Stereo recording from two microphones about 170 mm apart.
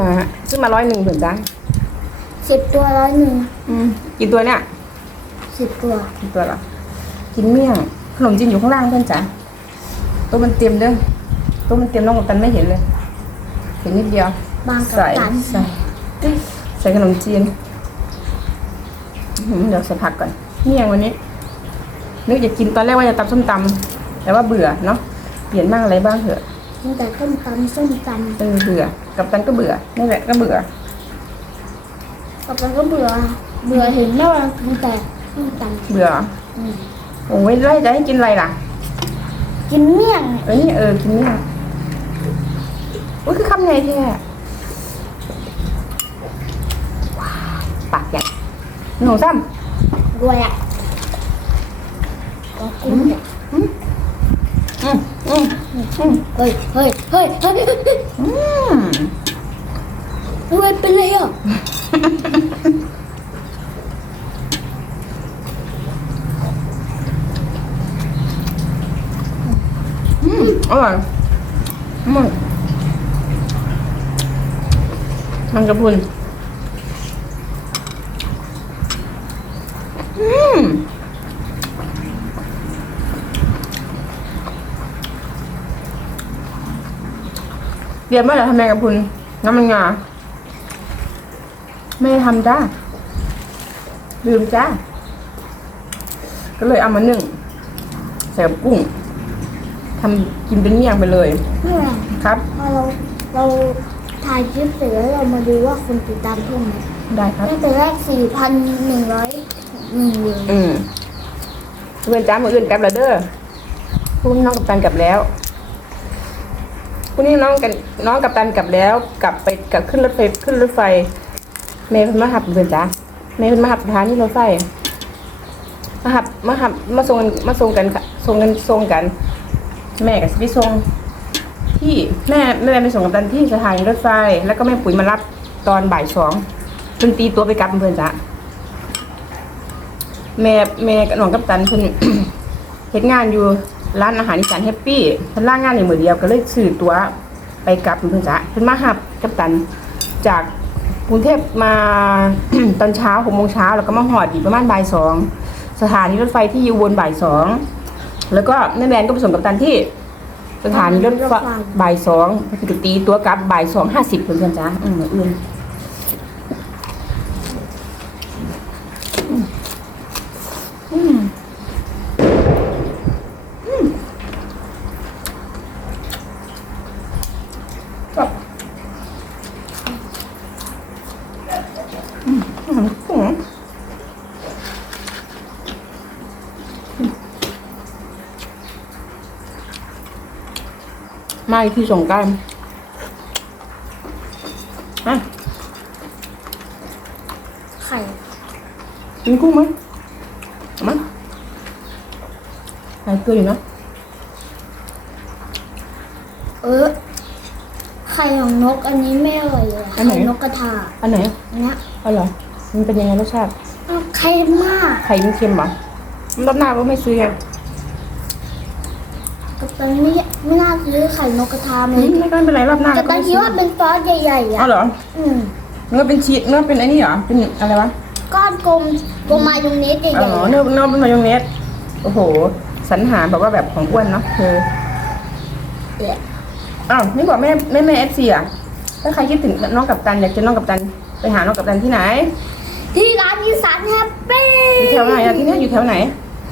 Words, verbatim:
อ่าซื้อมาร้อยหนึ่งเหมือนกันสิบตัวร้อยหนึ่งอืมกี่ตัวเนี่ยสิบตัวกี่ตัวหรอกินเมี่ยงขนมจีนอยู่ข้างล่างเพื่อนจ๋าตัวมันเตรียมเด้อตัวมันเตรียมน้องกับตันไม่เห็นเลยเห็นนิดเดียวใส่ใส่ใส่ขนมจีนเดี๋ยวใส่ผักก่อนเมี่ยงวันนี้นึกอยากกินตอนแรกว่าจะตำส้มตำแต่ว่าเบื่อเนาะเปลี่ยนบ้างอะไรบ้างเถอะแต่ส้มตำส้มตำเออเบื่อกับตันก็เบื่อนี่แหละก็เบื่อกับตันก็เบื่อเบื่อเห็นแม่ว่ากินแต่ส้มตำเบื่อโอ้ยแล้วจะให้กินอะไรล่ะกินเมี่ยงเออนี่เออกินเมี่ยงโอ้ยคือคำไงแท้ว้าวปากใหญ่หนูซ้ำรวยอ่ะอืมอืมอืมอืมอืมเฮ้ยเฮ้ยเฮ้ยเฮ้ยอืมรวยไปเลยอ่ะอืมอร่อยอืมมันกระพุนอืมเรียนว่าจะทำแมงกะพรุนน้ำมันงาไม่ทำจ้าลืมจ้าก็เลยเอามานึ่งใส่กับกุ้งทำกินเป็นเมี่ยงไปเลยครับเราเราถ่ายคลิปเสร็จแล้วเรามาดูว่าคนติดตามเท่าไหร่ได้ครับตั้งแต่แรกสี่พันหนึ่งร้อยหนึ่งเลยอืมเพื่อนจ้ามืออื่นกลับแล้วเด้อพวกน้องกับตันกลับแล้วพรุ่งนี้น้องกันน้องกับตันกลับแล้วกลับไปกลับขึ้นรถไฟขึ้นรถไฟเมย์เป็นมาหับเพื่อนจ้าเมย์เป็นมาหับทานที่รถไฟมาหับมาหับมาส่งกันมาส่งกันส่งกันส่งกันแม่กับไปส่งที่แม่แม่ไปส่งกับตันที่สถานีรถไฟแล้วก็แม่ปุ๋ยมารับตอนบ่ายสองเพิ่นตีตัวไปกลับเพื่อนจ้าแม่แม่กับน้องกับตันเพิ่น เฮ็ดงานอยู่ร้านอาหารอีสานแฮปปี้เพิ่นล่างงานในมือเดียวก็เลยซื้อตั๋วไปกลับเพิ่นจ้าเพิ่นมาหับกับตันจากกรุงเทพมา ตอนเช้าหกโมงเช้าแล้วก็มาหอดอีกประมาณบ่ายสองสถานีรถไฟที่อยู่วนบ่ายสองแล้วก็แม่แมนก็ไปส่งกับตันที่สถานีรถไฟบ่ายสองปกติตัวกลับบ่ายสองห้าสิบเพื่อนจ้าอืมอื่นอืมอืมก็อืมอืมอืมมาที่สงกรานต์อ่ะไข่กินกุ้งไหมมั้ยไข่ตัวอยู่นะเออไข่ของนกอันนี้ไม่อร่อยเลยไข่นกกระทาอันไหนอันนี้อร่อยมันเป็นยังไงรสชาติไข่มากไข่มันเค็มป่ะรอบหน้าก็ไม่ซื้อไงก็ตอนนี้ไม่น่าซื้อไข่นกกระทาไหมไม่ก็ไม่เป็นไรรอบหน้าแต่ตอนคิดว่าเป็นซอสใหญ่ๆอ่ะอ๋อเหรออืมเนื้อเป็นชีสเนื้อเป็นไอ้นี่เหรอเป็นอะไรวะก้อนกลมกลมมายองเนสใหญ่ๆอ๋อเนื้อเนื้อเป็นมายองเนสโอ้โหสรรหาแบบว่าแบบของอ้วนเนาะคืออ้าวนี่บอกแม่แม่แม่เอฟซีอ่ะถ้าใครคิดถึงน้องกัปตันอยากเจอน้องกัปตันไปหาน้องกัปตันที่ไหนที่ร้านอีสานแฮปปี้อยู่แถวไหนอ่ะที่นี่อยู่แถวไหน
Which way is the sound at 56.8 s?
25° right (ahead or behind).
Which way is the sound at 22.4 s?
Centre (ahead or behind).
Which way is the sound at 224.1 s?
15° right (ahead or behind).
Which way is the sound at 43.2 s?
5° left (ahead or behind).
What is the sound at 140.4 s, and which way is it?
A woman's voice, centre (ahead or behind).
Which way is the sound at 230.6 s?
5° left (ahead or behind).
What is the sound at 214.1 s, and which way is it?
A child's voice, 20° right (ahead or behind).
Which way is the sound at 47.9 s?
5° left (ahead or behind).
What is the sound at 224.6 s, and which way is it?
A woman's voice, 5° left (ahead or behind).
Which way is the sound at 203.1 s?
5° left (ahead or behind).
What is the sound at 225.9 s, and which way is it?
Speech, 15° left (ahead or behind).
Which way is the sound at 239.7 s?
5° left (ahead or behind).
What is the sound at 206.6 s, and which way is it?
A child's voice, 20° right (ahead or behind).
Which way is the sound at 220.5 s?
20° right (ahead or behind).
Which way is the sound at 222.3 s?
5° left (ahead or behind).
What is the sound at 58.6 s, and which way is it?
Cat, 5° left (ahead or behind).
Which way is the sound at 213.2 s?
Centre (ahead or behind).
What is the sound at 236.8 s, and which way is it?
Speech, 10° left (ahead or behind).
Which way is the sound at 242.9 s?
20° right (ahead or behind).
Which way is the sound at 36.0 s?
Centre (ahead or behind).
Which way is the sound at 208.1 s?
25° right (ahead or behind).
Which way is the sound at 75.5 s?
Centre (ahead or behind).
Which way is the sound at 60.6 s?
20° right (ahead or behind).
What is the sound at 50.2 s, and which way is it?
A child's voice, 15° right (ahead or behind).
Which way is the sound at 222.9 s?
20° right (ahead or behind).